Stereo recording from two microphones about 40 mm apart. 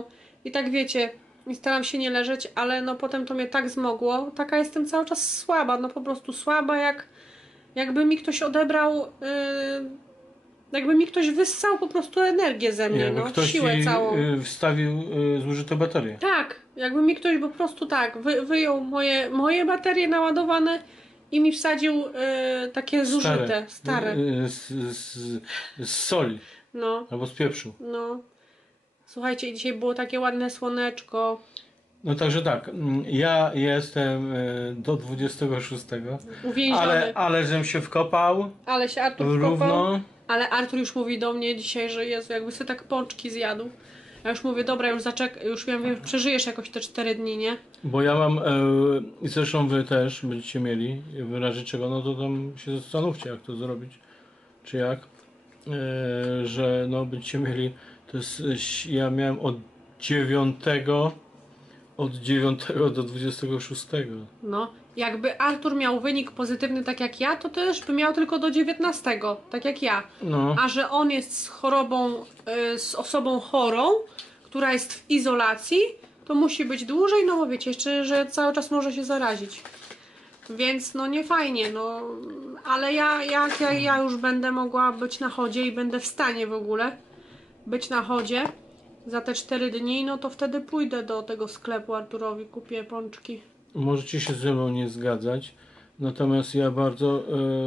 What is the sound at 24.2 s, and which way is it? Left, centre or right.
Speech, centre.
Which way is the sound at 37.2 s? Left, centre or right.
Left.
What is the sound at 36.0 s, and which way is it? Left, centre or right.
Speech, centre.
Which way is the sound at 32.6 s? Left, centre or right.
Centre.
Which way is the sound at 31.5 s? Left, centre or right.
Left.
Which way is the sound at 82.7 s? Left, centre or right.
Centre.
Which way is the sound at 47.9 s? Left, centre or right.
Centre.